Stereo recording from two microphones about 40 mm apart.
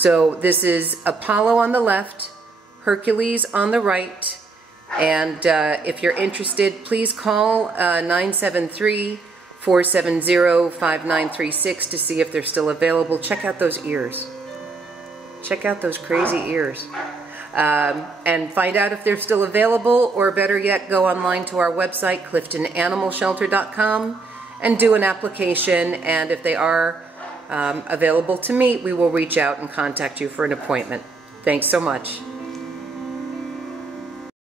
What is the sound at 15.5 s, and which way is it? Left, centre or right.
A woman's voice, right.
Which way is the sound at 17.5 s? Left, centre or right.
Right.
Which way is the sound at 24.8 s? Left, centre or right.
Right.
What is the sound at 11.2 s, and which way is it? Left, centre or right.
A woman's voice, right.